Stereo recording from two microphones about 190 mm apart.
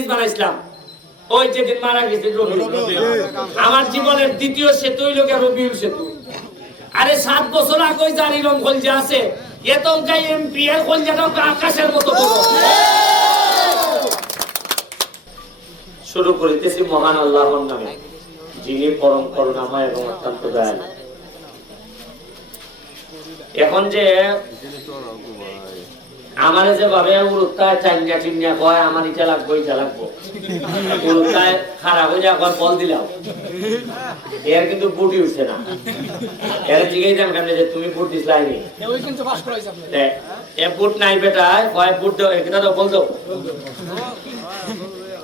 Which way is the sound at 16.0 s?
5° right (ahead or behind).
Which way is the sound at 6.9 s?
5° right (ahead or behind).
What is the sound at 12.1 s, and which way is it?
Speech, 20° left (ahead or behind).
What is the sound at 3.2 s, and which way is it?
A man's voice, 5° right (ahead or behind).